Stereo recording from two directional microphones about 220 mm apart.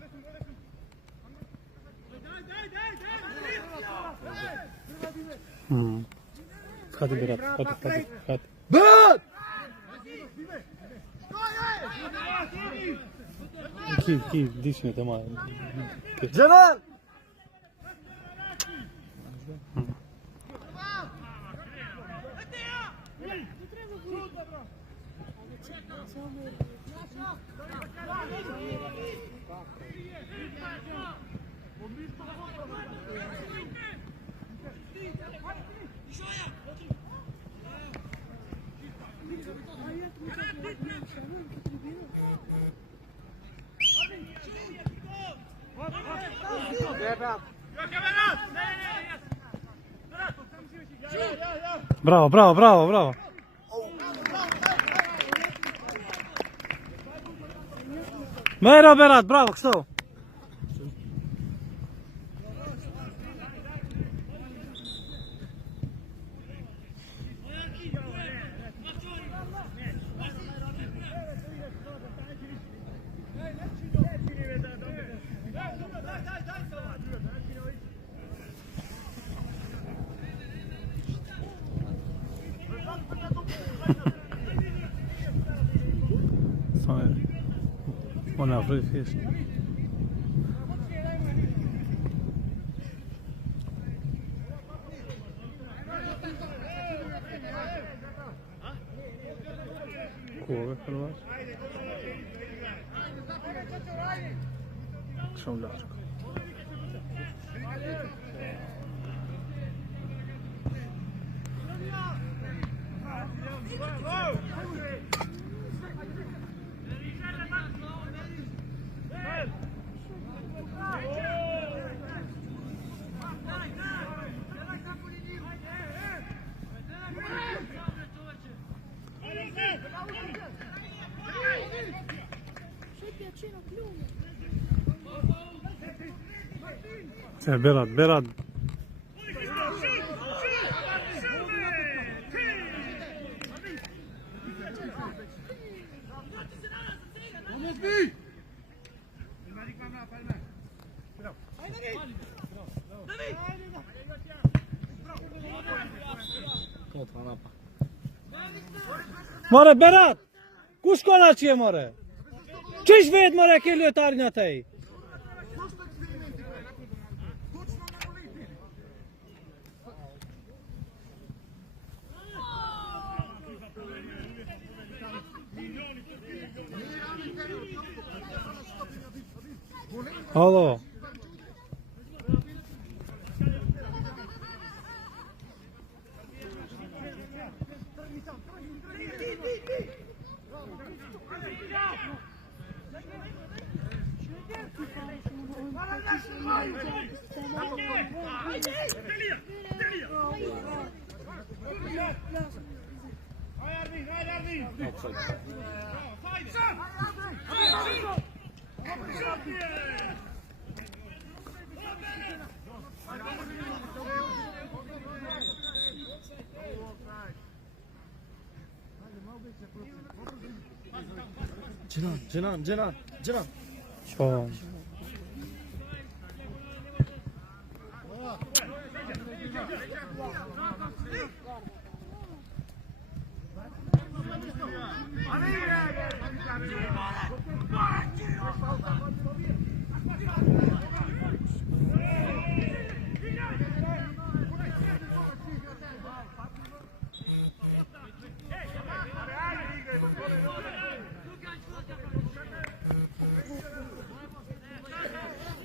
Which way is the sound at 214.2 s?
20° left (ahead or behind).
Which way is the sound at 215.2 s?
10° left (ahead or behind).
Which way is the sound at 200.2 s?
45° right (ahead or behind).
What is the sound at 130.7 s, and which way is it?
Vehicle, 15° left (ahead or behind).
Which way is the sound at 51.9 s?
5° left (ahead or behind).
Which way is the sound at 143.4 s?
10° left (ahead or behind).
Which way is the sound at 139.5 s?
15° left (ahead or behind).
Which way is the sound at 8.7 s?
55° right (ahead or behind).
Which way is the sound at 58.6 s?
10° left (ahead or behind).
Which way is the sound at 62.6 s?
45° right (ahead or behind).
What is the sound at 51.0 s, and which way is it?
Speech, 20° right (ahead or behind).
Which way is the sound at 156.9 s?
60° right (ahead or behind).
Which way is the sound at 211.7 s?
40° left (ahead or behind).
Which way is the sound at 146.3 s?
20° left (ahead or behind).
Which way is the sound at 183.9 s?
25° left (ahead or behind).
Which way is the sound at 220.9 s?
40° left (ahead or behind).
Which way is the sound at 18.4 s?
25° left (ahead or behind).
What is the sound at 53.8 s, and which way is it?
Run, 40° right (ahead or behind).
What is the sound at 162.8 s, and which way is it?
A man's voice, 40° right (ahead or behind).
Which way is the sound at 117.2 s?
Centre (ahead or behind).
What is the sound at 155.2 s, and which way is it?
Vehicle, 25° right (ahead or behind).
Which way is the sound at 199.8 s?
45° left (ahead or behind).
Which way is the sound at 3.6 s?
20° left (ahead or behind).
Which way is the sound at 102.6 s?
40° right (ahead or behind).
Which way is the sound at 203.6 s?
35° left (ahead or behind).